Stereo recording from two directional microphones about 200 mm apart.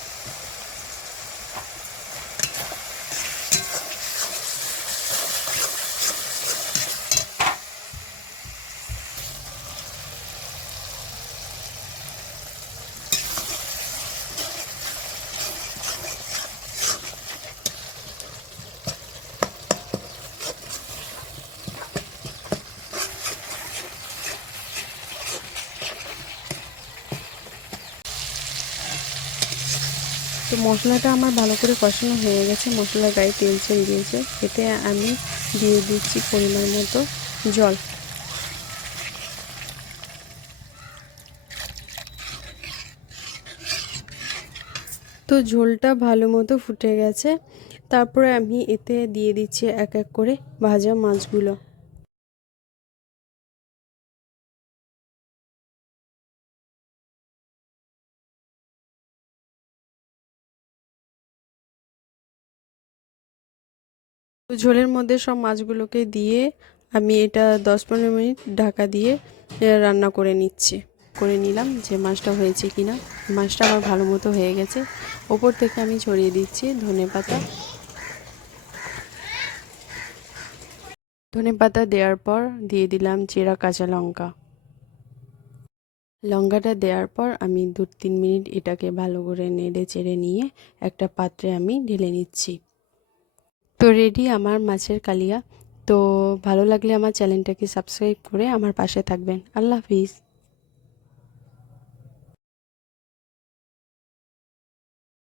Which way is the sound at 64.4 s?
50° left (ahead or behind).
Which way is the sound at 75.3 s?
45° left (ahead or behind).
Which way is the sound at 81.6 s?
45° left (ahead or behind).